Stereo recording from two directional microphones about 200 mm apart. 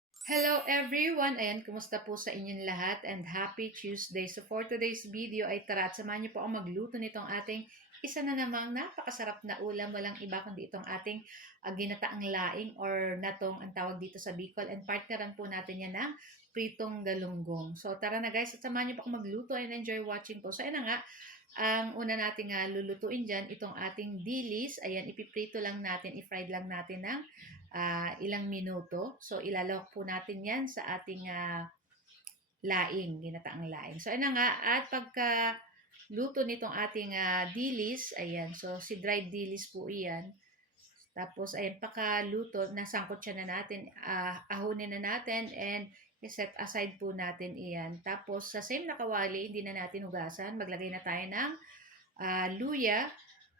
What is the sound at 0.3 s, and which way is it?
Speech, 45° right (ahead or behind).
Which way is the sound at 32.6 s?
45° right (ahead or behind).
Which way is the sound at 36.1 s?
45° right (ahead or behind).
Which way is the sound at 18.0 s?
45° right (ahead or behind).